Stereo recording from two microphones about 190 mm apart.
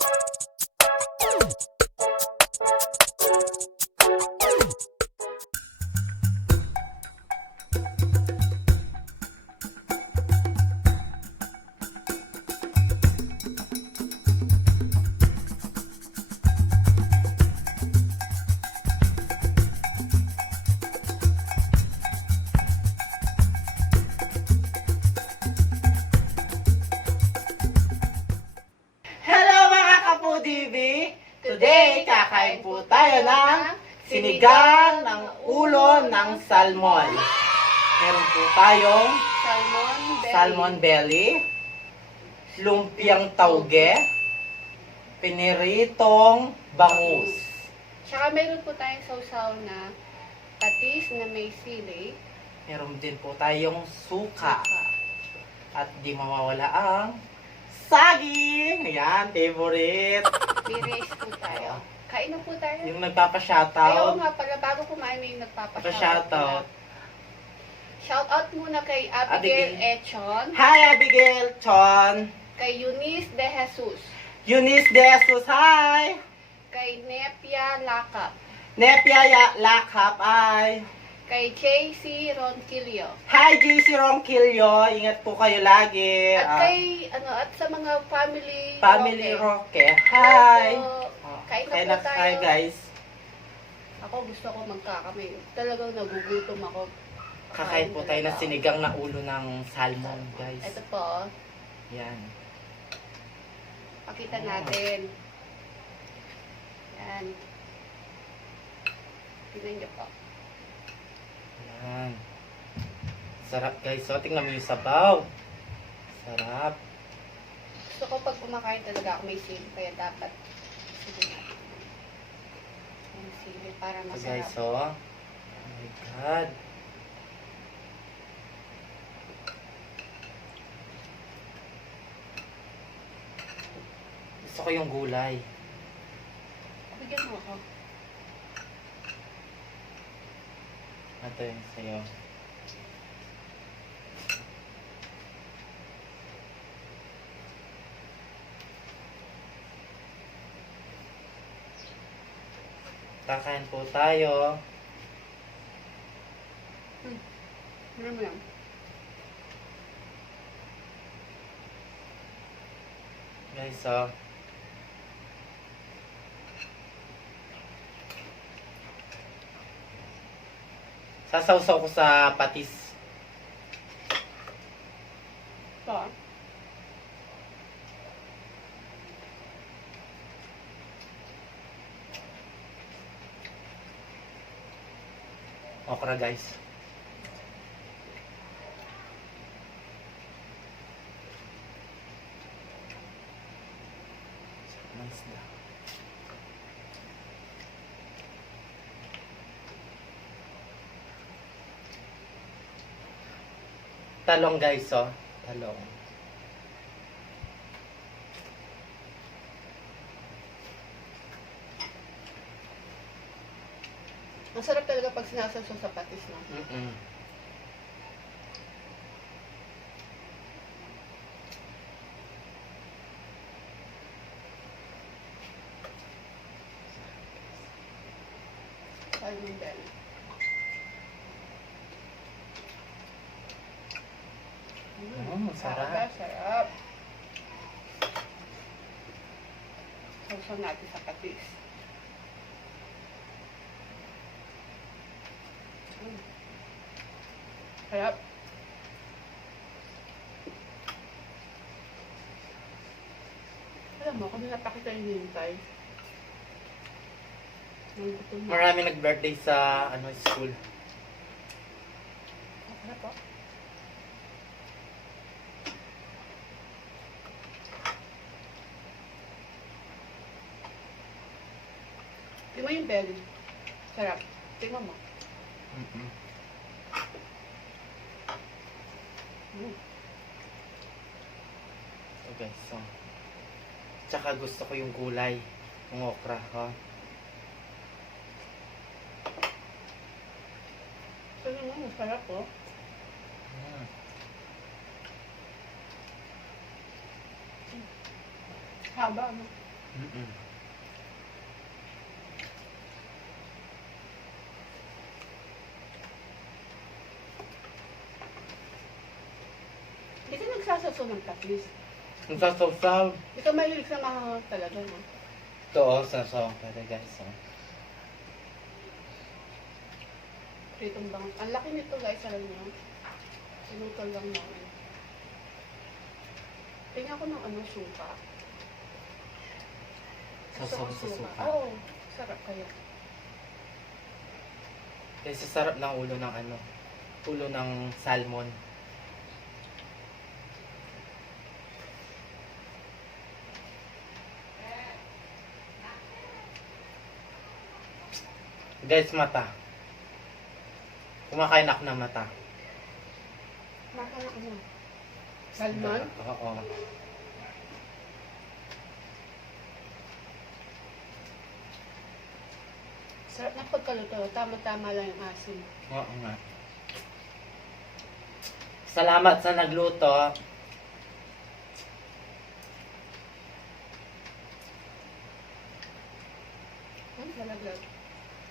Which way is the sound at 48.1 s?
5° right (ahead or behind).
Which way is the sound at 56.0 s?
10° left (ahead or behind).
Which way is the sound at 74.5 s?
5° left (ahead or behind).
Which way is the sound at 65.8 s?
10° left (ahead or behind).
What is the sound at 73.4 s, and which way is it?
Speech, 5° right (ahead or behind).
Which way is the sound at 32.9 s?
10° left (ahead or behind).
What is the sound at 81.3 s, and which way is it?
Speech, 10° right (ahead or behind).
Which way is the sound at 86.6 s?
10° right (ahead or behind).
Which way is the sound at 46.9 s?
Centre (ahead or behind).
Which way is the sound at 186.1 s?
10° left (ahead or behind).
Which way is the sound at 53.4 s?
10° left (ahead or behind).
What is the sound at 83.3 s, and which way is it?
Speech, 10° left (ahead or behind).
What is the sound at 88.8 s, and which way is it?
Speech, 10° left (ahead or behind).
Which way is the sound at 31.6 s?
10° left (ahead or behind).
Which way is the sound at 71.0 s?
5° left (ahead or behind).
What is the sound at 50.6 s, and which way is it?
Chime, centre (ahead or behind).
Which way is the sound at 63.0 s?
10° left (ahead or behind).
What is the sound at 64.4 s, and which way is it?
A woman's voice, 10° right (ahead or behind).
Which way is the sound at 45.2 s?
15° left (ahead or behind).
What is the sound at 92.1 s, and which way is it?
Speech, 10° left (ahead or behind).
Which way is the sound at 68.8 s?
10° right (ahead or behind).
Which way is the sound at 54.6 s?
Centre (ahead or behind).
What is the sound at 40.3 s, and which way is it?
Speech, 10° left (ahead or behind).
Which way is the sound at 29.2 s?
10° left (ahead or behind).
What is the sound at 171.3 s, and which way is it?
Speech, 10° left (ahead or behind).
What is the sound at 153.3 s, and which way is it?
Speech, 10° left (ahead or behind).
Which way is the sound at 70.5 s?
10° left (ahead or behind).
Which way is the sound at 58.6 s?
10° left (ahead or behind).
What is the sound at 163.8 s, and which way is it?
Speech, 5° left (ahead or behind).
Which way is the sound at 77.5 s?
10° right (ahead or behind).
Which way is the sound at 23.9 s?
Centre (ahead or behind).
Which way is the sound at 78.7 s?
10° left (ahead or behind).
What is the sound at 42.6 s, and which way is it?
Speech, 15° left (ahead or behind).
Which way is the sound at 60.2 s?
Centre (ahead or behind).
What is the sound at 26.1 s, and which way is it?
Music, centre (ahead or behind).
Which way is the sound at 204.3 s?
5° left (ahead or behind).